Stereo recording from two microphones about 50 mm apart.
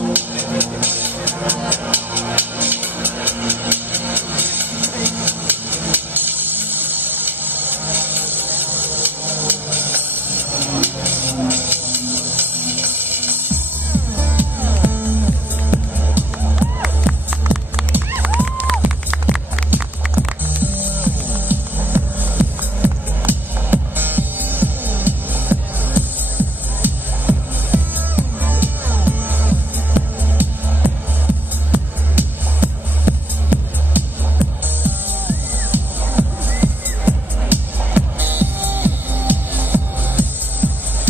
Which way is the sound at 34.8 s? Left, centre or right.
Right.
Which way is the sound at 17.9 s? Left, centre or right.
Right.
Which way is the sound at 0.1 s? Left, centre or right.
Right.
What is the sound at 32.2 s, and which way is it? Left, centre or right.
Music, right.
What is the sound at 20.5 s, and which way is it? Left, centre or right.
Music, right.